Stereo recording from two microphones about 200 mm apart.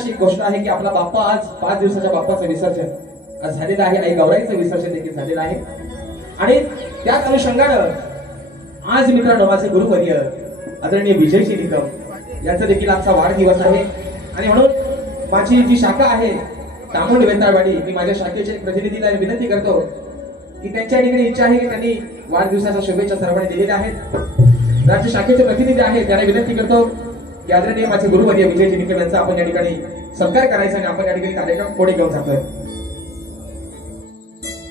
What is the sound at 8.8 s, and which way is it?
A man's voice, 55° right (ahead or behind).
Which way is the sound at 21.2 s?
55° right (ahead or behind).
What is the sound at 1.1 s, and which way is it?
A man's voice, 50° right (ahead or behind).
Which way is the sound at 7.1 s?
55° right (ahead or behind).